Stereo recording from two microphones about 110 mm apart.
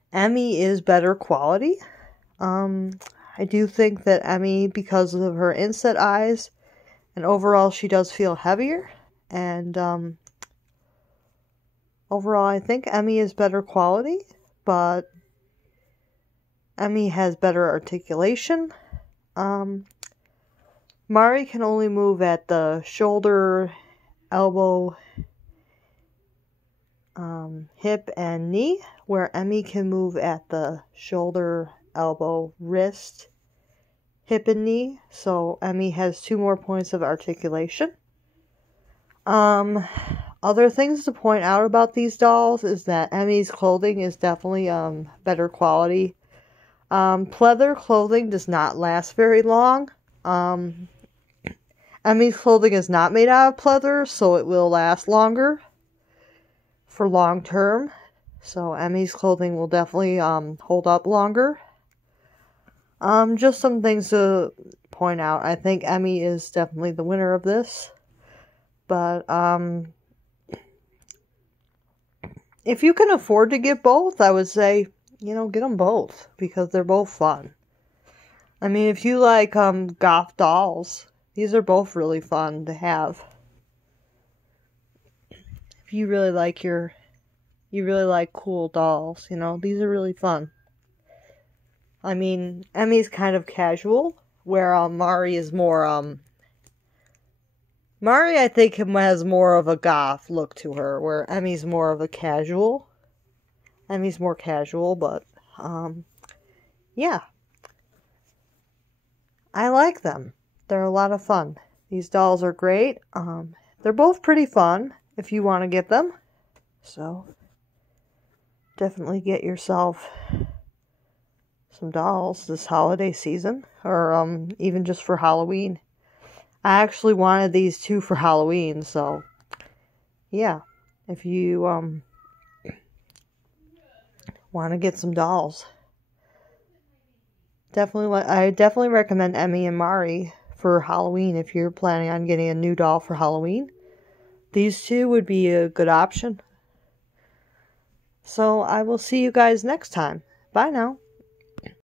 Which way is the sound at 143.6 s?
45° right (ahead or behind).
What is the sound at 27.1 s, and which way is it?
Speech, 5° left (ahead or behind).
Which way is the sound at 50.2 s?
35° right (ahead or behind).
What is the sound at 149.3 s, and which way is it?
Speech, centre (ahead or behind).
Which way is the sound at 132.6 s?
15° right (ahead or behind).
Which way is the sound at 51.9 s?
45° right (ahead or behind).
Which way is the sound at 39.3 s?
15° right (ahead or behind).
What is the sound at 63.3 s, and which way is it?
Speech, 15° right (ahead or behind).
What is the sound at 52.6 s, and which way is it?
Speech, 40° right (ahead or behind).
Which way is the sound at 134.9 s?
5° right (ahead or behind).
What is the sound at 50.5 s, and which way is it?
Speech, 10° right (ahead or behind).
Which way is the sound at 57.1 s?
5° right (ahead or behind).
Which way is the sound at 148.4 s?
20° right (ahead or behind).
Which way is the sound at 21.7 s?
5° left (ahead or behind).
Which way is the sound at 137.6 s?
5° right (ahead or behind).